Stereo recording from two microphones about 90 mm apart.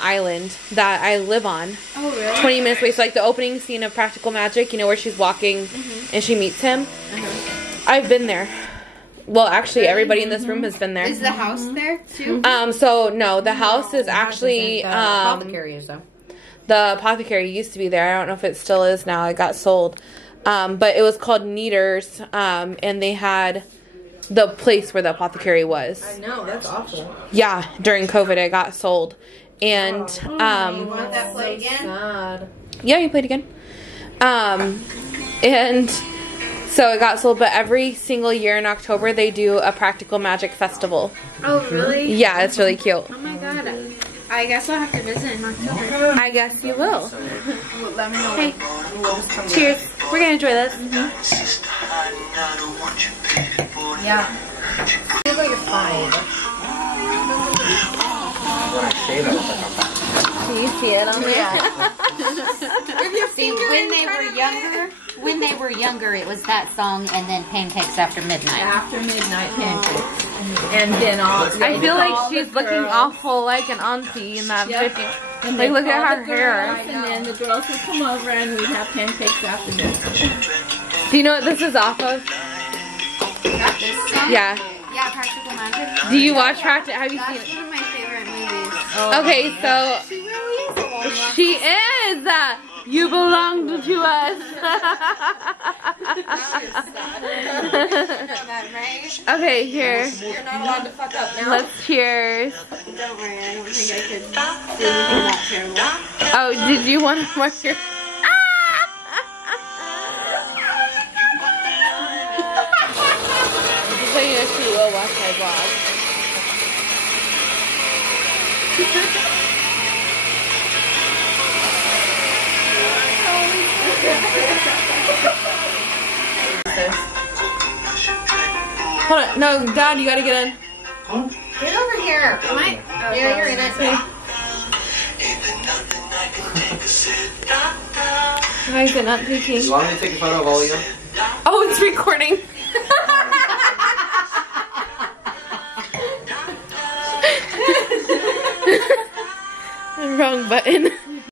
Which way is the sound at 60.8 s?
25° left (ahead or behind).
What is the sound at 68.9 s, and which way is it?
A woman's voice, 20° left (ahead or behind).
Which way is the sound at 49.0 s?
20° left (ahead or behind).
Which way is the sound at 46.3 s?
25° right (ahead or behind).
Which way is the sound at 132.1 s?
20° right (ahead or behind).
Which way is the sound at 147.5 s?
20° right (ahead or behind).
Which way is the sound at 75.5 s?
15° left (ahead or behind).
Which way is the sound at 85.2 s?
15° left (ahead or behind).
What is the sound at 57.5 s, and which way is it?
Music, 20° right (ahead or behind).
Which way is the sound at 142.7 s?
20° right (ahead or behind).